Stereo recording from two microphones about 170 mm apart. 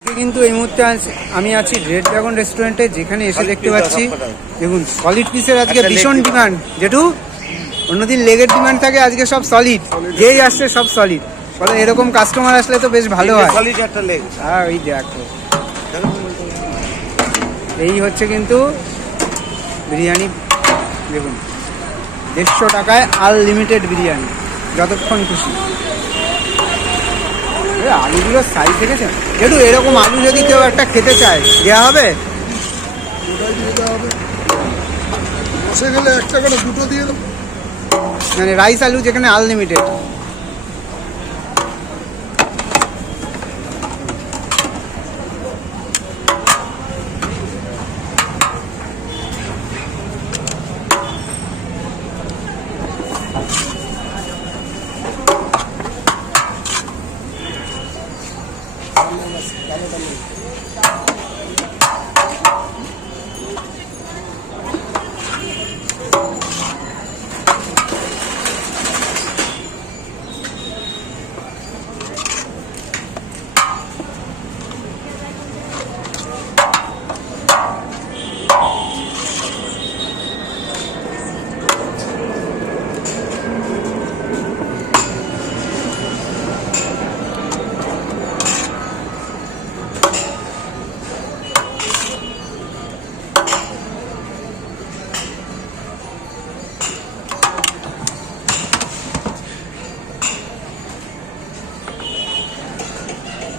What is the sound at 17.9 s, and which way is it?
Speech, 10° right (ahead or behind).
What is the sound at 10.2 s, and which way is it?
Speech, 10° left (ahead or behind).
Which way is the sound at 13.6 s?
15° left (ahead or behind).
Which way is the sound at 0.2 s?
10° right (ahead or behind).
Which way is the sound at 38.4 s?
5° right (ahead or behind).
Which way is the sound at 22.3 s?
10° right (ahead or behind).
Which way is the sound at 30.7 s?
10° left (ahead or behind).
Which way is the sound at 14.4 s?
5° right (ahead or behind).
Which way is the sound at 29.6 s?
5° right (ahead or behind).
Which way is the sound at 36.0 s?
70° left (ahead or behind).